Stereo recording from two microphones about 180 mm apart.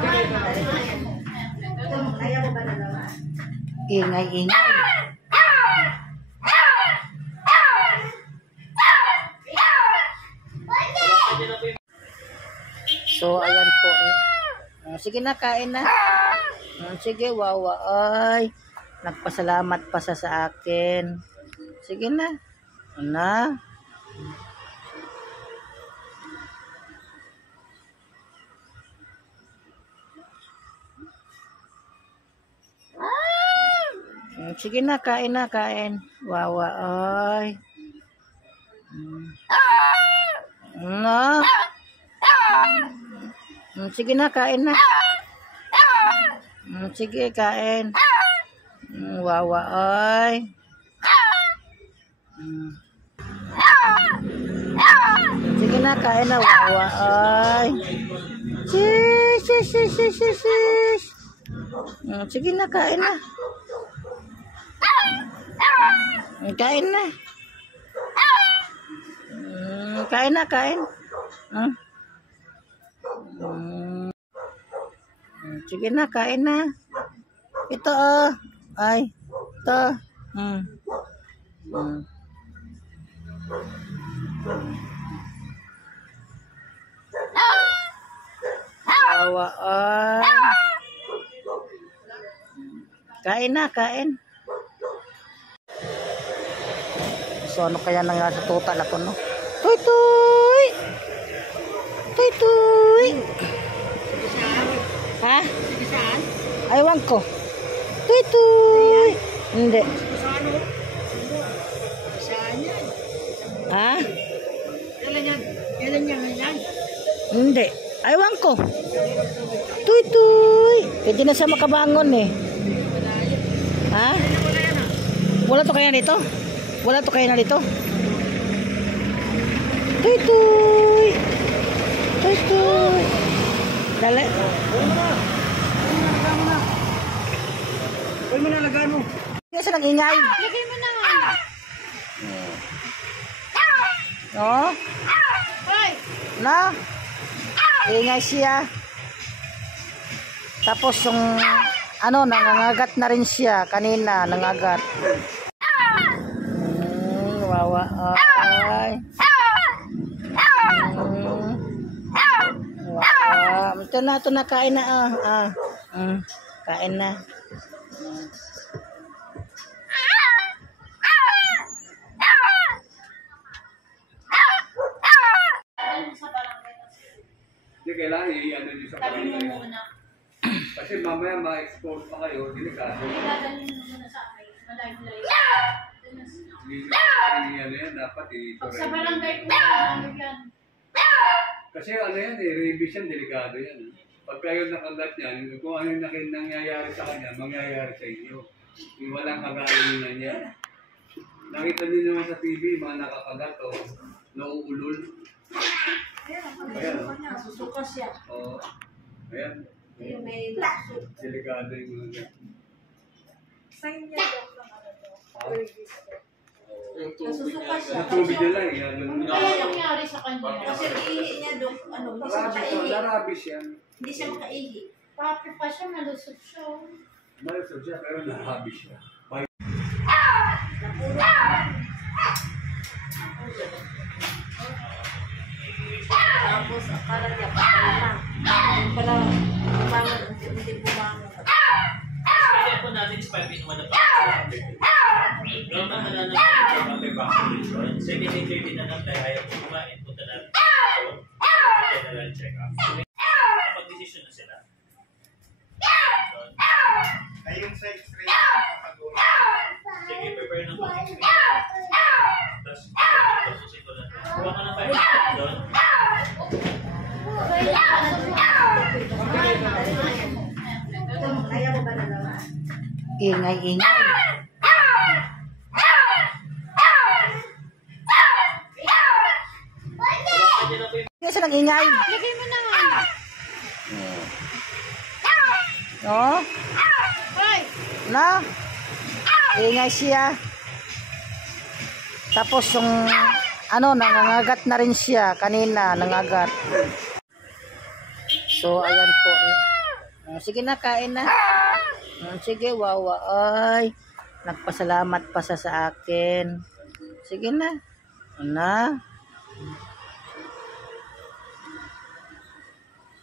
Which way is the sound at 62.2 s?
15° left (ahead or behind).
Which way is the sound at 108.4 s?
30° left (ahead or behind).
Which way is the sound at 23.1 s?
Centre (ahead or behind).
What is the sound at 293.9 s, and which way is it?
Speech, 20° left (ahead or behind).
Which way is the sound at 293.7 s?
5° left (ahead or behind).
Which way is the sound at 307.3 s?
5° right (ahead or behind).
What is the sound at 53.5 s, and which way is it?
Dog, 25° left (ahead or behind).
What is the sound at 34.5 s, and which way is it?
Speech, 5° left (ahead or behind).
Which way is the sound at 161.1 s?
20° left (ahead or behind).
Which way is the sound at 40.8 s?
15° left (ahead or behind).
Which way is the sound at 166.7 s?
25° left (ahead or behind).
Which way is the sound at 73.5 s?
15° left (ahead or behind).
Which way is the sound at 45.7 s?
30° left (ahead or behind).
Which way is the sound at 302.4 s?
10° left (ahead or behind).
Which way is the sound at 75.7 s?
10° left (ahead or behind).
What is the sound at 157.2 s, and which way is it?
Dog, 15° left (ahead or behind).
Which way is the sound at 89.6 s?
10° left (ahead or behind).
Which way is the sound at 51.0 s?
25° left (ahead or behind).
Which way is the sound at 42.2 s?
30° left (ahead or behind).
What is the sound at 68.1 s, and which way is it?
Dog, 30° left (ahead or behind).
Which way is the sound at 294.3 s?
5° left (ahead or behind).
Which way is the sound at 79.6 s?
15° left (ahead or behind).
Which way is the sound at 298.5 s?
5° left (ahead or behind).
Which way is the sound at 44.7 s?
25° left (ahead or behind).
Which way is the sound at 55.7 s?
10° left (ahead or behind).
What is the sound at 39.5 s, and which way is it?
Dog, 30° left (ahead or behind).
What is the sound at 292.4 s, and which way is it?
Speech, 5° left (ahead or behind).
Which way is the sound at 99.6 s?
30° left (ahead or behind).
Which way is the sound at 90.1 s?
20° left (ahead or behind).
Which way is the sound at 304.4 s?
Centre (ahead or behind).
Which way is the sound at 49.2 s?
Centre (ahead or behind).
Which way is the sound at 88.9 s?
20° left (ahead or behind).